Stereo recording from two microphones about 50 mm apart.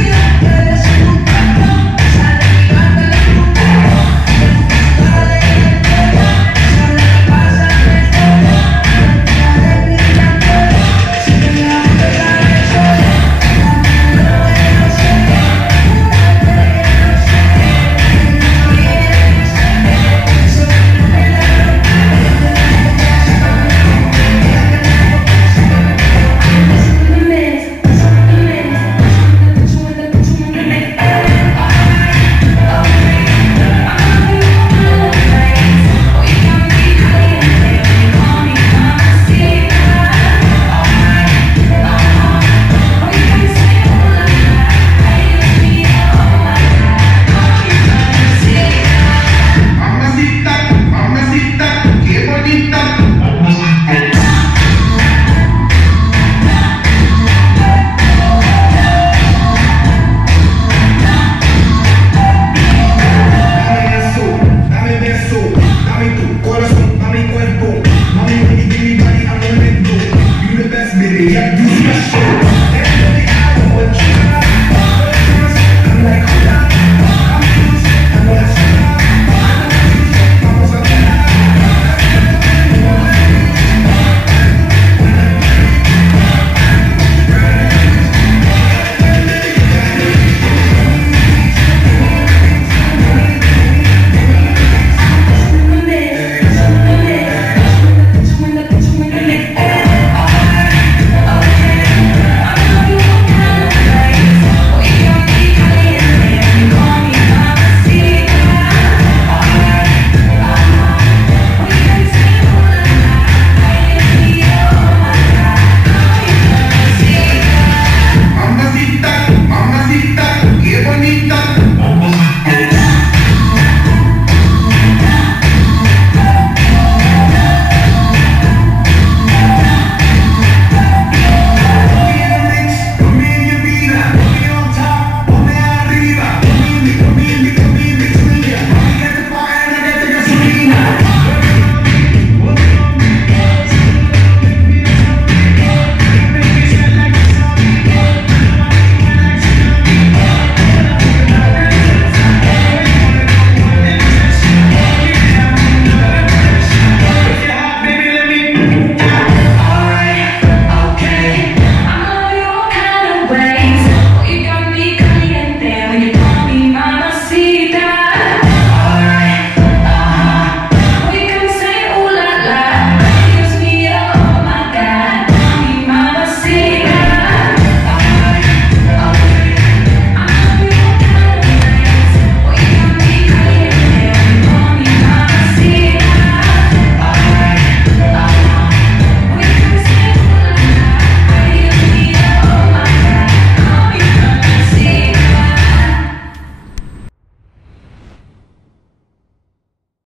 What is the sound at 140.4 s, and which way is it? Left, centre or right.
Music, centre.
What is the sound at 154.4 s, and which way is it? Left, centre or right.
Music, centre.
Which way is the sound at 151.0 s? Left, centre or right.
Centre.